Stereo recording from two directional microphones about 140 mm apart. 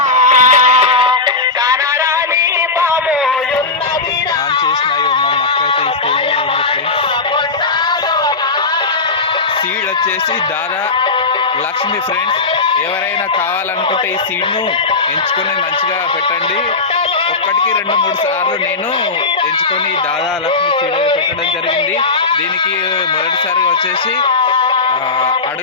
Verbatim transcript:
Seed వచ్చేసి దాదా Lakshmi friends. ఎవరైనా కావాలనుకుంటే ఈ సీడ్ను ఎంచుకొని మంచిగా పెట్టండి. ఒక్కటికి రెండు మూడు సార్లు నేను ఎంచుకొని దాదా లక్ష్మి సీడ్ పెట్టడం జరిగింది. దీనికి మొదటిసారిగా వచ్చేసి అడుగు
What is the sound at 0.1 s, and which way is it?
Music, 60° right (ahead or behind).